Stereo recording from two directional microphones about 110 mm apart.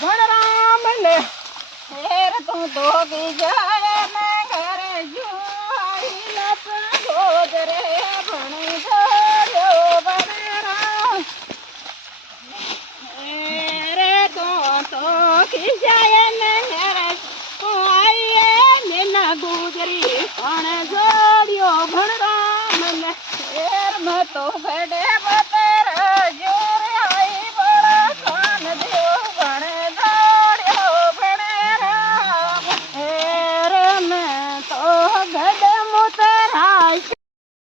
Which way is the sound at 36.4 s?
15° right (ahead or behind).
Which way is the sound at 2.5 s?
15° left (ahead or behind).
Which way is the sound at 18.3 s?
45° left (ahead or behind).